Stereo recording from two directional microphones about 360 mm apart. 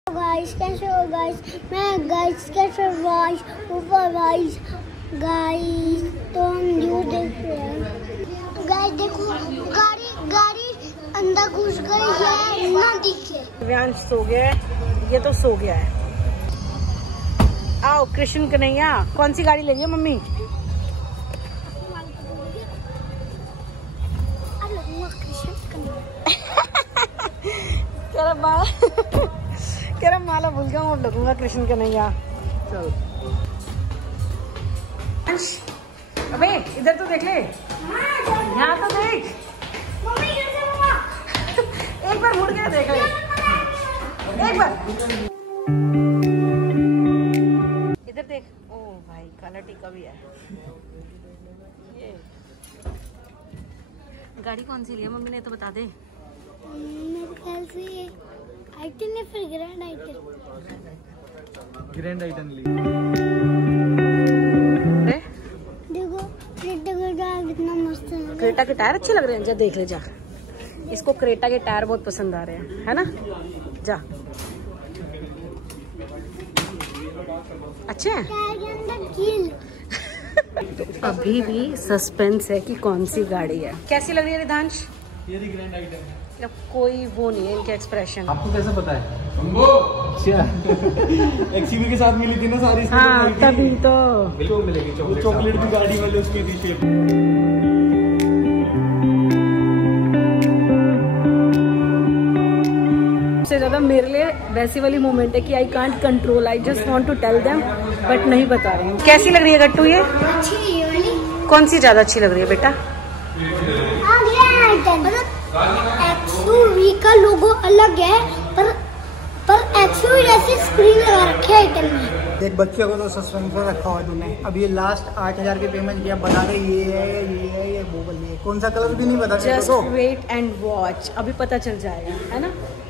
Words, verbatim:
Guys कैसे हो guys? मैं गाइस कैसे वाइस ऊपर वाइस गाइस तो हम व्यू देख रहे हैं गाइस। देखो गाड़ी गाड़ी अंदर घुस गई है ना दिखे। व्यांश सो गया है, ये तो सो गया है। आओ कृष्ण कन्हैया, कौन सी गाड़ी लेंगे मम्मी? तेरा माला तेरा माला भूल गया हूँ, लगूंगा कृष्ण कन्हैया। चल अबे इधर तो देख ले, यहाँ तो देख, एक बार मुड़ के देख ले, एक बार इधर देख। ओ भाई काला टीका भी है। ये गाड़ी कौन सी ली है मम्मी ने तो बता दे। मेरे ख्याल से आइटन ने फिर ग्रैंड आइटन ग्रैंड आइटन ली। देखो क्रेटा के टायर कितना मस्त है। क्रेटा के टायर अच्छे लग रहे हैं, जा देख ले जा। इसको क्रेटा के टायर बहुत पसंद आ रहे हैं, है ना? जा अच्छे हैं। तो अभी भी सस्पेंस है कि कौन सी गाड़ी है। कैसी लग रही है रिधांश? ये ग्रैंड आइटन है। अब कोई वो नहीं है इनके एक्सप्रेशन। आपको कैसे पता है? एक्सयूवी के साथ मिली थी ना सारी। हाँ तभी तो बिल्कुल मिलेगी चॉकलेट। चॉकलेट की गाड़ी वाले उसके पीछे। सबसे ज्यादा मेरे लिए वैसी वाली मोमेंट है कि I can't control, I just want to tell them but नहीं बता रही हूँ। कैसी लग रही है गट्टू ये? अच्छी है वाली। कौन सी ज्यादा अच्छी लग रही है बेटा? एक्सयूवी का लोगो अलग है पर पर एक्सयूवी जैसी स्क्रीन लगा रखी है आइटम में। एक बच्चे को तो सस्पेंस में रखा हुआ तूने। अब ये लास्ट आठ हजार की पेमेंट किया, बता दे ये है ये है ये वो है, कौन सा कलर भी नहीं पता। जस्ट वेट एंड वॉच, अभी पता चल जाएगा, है ना?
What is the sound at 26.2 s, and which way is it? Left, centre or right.
Music, centre.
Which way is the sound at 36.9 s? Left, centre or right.
Centre.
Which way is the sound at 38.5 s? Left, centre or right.
Centre.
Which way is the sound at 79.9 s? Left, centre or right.
Centre.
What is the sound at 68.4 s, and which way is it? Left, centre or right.
Speech, centre.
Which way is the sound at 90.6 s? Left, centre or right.
Centre.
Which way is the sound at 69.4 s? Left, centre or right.
Centre.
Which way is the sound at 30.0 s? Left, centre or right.
Centre.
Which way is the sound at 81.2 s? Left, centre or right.
Centre.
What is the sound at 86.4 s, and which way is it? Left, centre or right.
A woman's voice, centre.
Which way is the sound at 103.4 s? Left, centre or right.
Centre.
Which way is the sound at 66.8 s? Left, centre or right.
Centre.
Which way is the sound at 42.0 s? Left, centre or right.
Centre.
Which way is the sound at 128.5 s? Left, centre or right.
Centre.